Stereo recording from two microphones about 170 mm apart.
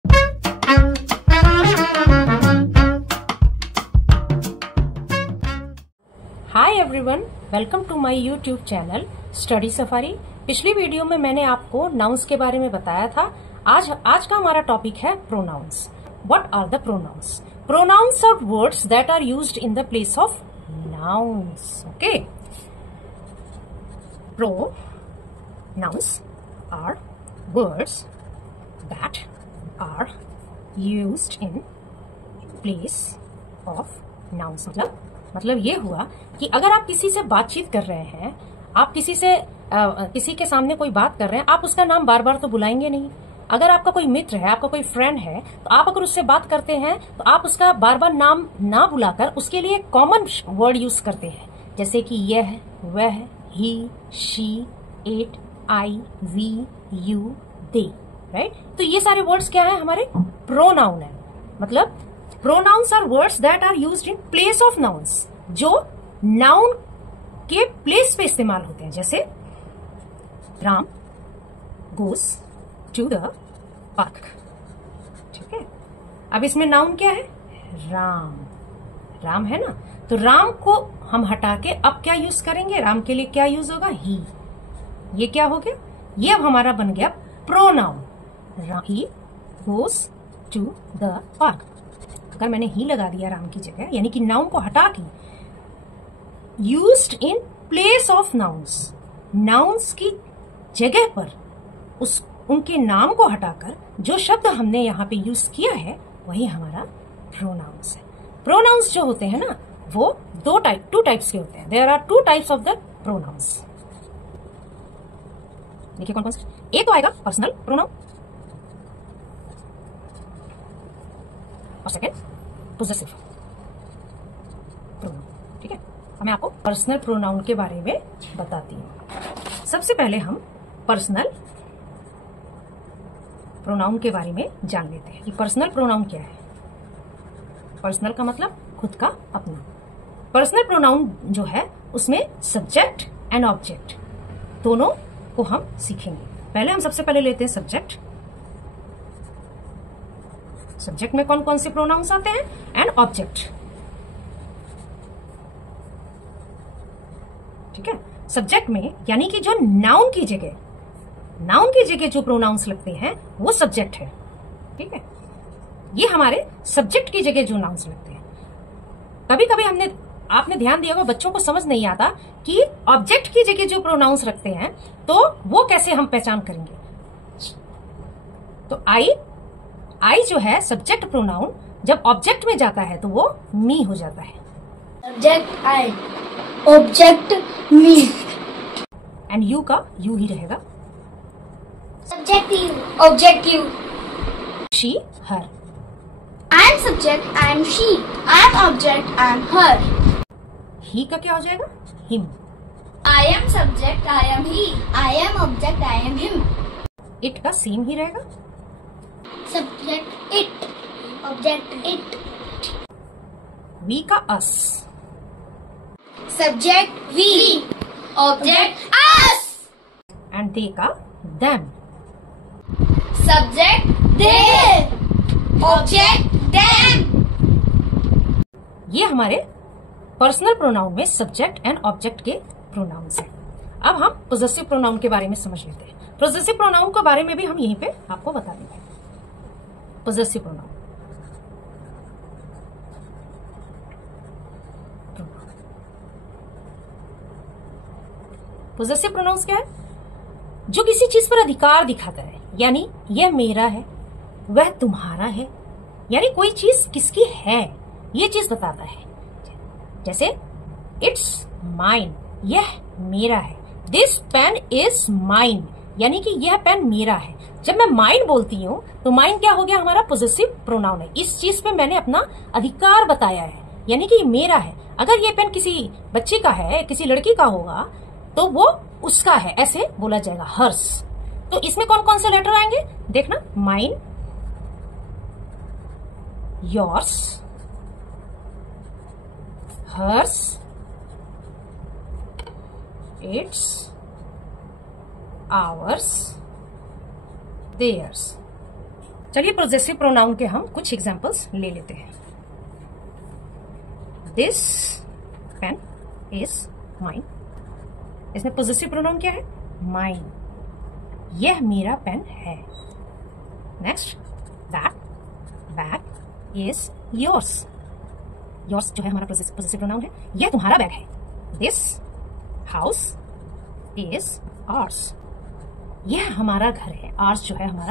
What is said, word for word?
Hi everyone, welcome to my YouTube channel study safari. पिछली video में मैंने आपको नाउन्स के बारे में बताया था। आज आज का हमारा टॉपिक है pronounce. What are the pronounce? Pronouns are words that are used in the place of nouns. Okay, pronouns are words that are used in place of nouns. मतलब मतलब ये हुआ कि अगर आप किसी से बातचीत कर रहे हैं, आप किसी से आ, किसी के सामने कोई बात कर रहे हैं, आप उसका नाम बार बार तो बुलाएंगे नहीं। अगर आपका कोई मित्र है, आपका कोई फ्रेंड है, तो आप अगर उससे बात करते हैं तो आप उसका बार बार नाम ना बुलाकर उसके लिए कॉमन वर्ड यूज करते हैं, जैसे कि यह, वह, ही, she, it, I, we, you, they, right. तो ये सारे वर्ड्स क्या है? हमारे प्रोनाउन है। मतलब pronouns are words that are used in place of nouns, जो नाउन के प्लेस पे इस्तेमाल होते हैं। जैसे Ram goes to the park, ठीक है। अब इसमें नाउन क्या है? राम, राम है ना। तो राम को हम हटा के अब क्या यूज करेंगे? राम के लिए क्या यूज होगा? ही। ये क्या हो गया? ये अब हमारा बन गया pronoun. He goes to the park. अगर मैंने ही लगा दिया राम की जगह, यानी कि नाउन को हटा के, used in place of nouns, nouns की जगह पर उस उनके नाम को हटाकर जो शब्द हमने यहाँ पे यूज किया है वही हमारा प्रोनाउंस है। प्रोनाउंस जो होते हैं ना, वो दो टाइप टू टाइप्स के होते हैं। There are two types of the pronounce. देखिए कौन कौन से? एक तो आएगा पर्सनल प्रोनाउन, और सेकेंड पोजेसिव प्रोनाउन, ठीक है। मैं आपको पर्सनल प्रोनाउन के बारे में बताती हूँ। सबसे पहले हम पर्सनल प्रोनाउन के बारे में जान लेते हैं कि पर्सनल प्रोनाउन क्या है। पर्सनल का मतलब खुद का, अपना। पर्सनल प्रोनाउन जो है उसमें सब्जेक्ट एंड ऑब्जेक्ट दोनों को हम सीखेंगे। पहले हम सबसे पहले लेते हैं सब्जेक्ट। सब्जेक्ट में कौन कौन से प्रोनाउंस आते हैं एंड ऑब्जेक्ट, ठीक है। सब्जेक्ट में यानी कि जो नाउन की जगह नाउन की जगह जो प्रोनाउंस लगते हैं वो सब्जेक्ट है, ठीक है। ये हमारे सब्जेक्ट की जगह जो नाउन्स लगते हैं। कभी कभी हमने आपने ध्यान दिया होगा बच्चों को समझ नहीं आता कि ऑब्जेक्ट की जगह जो प्रोनाउंस रखते हैं तो वो कैसे हम पहचान करेंगे। तो आई आई जो है सब्जेक्ट प्रोनाउन जब ऑब्जेक्ट में जाता है तो वो मी हो जाता है। Subject I, object me, and you का यू ही रहेगा। Subject you, object you. She, her. I am subject, I am she. I am object, I am her. He का क्या हो जाएगा? Him. I am subject, I am he. I am object, I am him. It का same ही रहेगा? Subject it, object it. We का us. Subject we, object us. And they का them. Subject they, object them. ये हमारे personal pronoun में subject and object के pronounce हैं। अब हम पोजेसिव प्रोनाउन के बारे में समझ लेते हैं। पोजेसिव प्रोनाउन के बारे में भी हम यहीं पे आपको बता देंगे। पोजेसिव प्रोनाउन पोजेसिव प्रोनाउंस क्या है? जो किसी चीज पर अधिकार दिखाता है, यानी यह मेरा है, वह तुम्हारा है, यानी कोई चीज किसकी है ये चीज बताता है। जैसे इट्स माइन, यह मेरा है। दिस पेन इज माइन, यानी कि यह पेन मेरा है। जब मैं माइन बोलती हूँ तो माइन क्या हो गया? हमारा पोजेसिव प्रोनाउन है। इस चीज पे मैंने अपना अधिकार बताया है, यानी कि ये मेरा है। अगर ये पेन किसी बच्ची का है, किसी लड़की का होगा तो वो उसका है, ऐसे बोला जाएगा हर्स। तो इसमें कौन कौन से लेटर आएंगे देखना, mine, yours, hers, it's, hours, theirs. चलिए पोजेसिव प्रोनाउन के हम कुछ एग्जांपल्स ले लेते हैं। दिस पेन इज माइन, इसमें पोजेसिव प्रोनाउन क्या है? माइन, यह मेरा पेन है। Next, that bag is yours, yours जो है हमारा पोजेसिव प्रोनाउन है, यह तुम्हारा बैग है। दिस हाउस इज आवर्स, यह हमारा घर है। आवर्स जो है हमारा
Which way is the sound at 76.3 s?
45° left (ahead or behind).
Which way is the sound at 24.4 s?
50° left (ahead or behind).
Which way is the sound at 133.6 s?
40° left (ahead or behind).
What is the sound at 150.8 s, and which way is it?
A woman's voice, 45° left (ahead or behind).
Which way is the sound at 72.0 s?
45° left (ahead or behind).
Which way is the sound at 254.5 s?
40° left (ahead or behind).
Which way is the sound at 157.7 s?
45° left (ahead or behind).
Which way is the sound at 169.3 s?
40° left (ahead or behind).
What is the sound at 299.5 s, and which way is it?
A woman's voice, 50° left (ahead or behind).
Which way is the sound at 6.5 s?
30° left (ahead or behind).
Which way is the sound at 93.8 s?
40° left (ahead or behind).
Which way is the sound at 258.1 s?
30° left (ahead or behind).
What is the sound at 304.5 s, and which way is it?
Spray, 50° left (ahead or behind).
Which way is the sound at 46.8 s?
30° left (ahead or behind).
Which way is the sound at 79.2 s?
40° left (ahead or behind).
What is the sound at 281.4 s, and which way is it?
A woman's voice, 35° left (ahead or behind).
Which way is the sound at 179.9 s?
40° left (ahead or behind).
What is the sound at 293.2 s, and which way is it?
A woman's voice, 30° left (ahead or behind).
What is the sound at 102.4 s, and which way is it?
A woman's voice, 40° left (ahead or behind).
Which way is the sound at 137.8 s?
35° left (ahead or behind).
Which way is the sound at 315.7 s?
45° left (ahead or behind).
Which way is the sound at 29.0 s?
35° left (ahead or behind).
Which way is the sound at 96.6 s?
40° left (ahead or behind).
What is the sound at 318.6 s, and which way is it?
A woman's voice, 45° left (ahead or behind).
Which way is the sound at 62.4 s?
45° left (ahead or behind).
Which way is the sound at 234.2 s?
30° left (ahead or behind).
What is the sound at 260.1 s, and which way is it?
A woman's voice, 30° left (ahead or behind).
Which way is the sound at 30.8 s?
45° left (ahead or behind).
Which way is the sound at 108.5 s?
40° left (ahead or behind).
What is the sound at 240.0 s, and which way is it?
A woman's voice, 40° left (ahead or behind).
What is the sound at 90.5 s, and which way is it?
A woman's voice, 40° left (ahead or behind).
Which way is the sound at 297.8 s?
30° left (ahead or behind).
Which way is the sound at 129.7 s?
45° left (ahead or behind).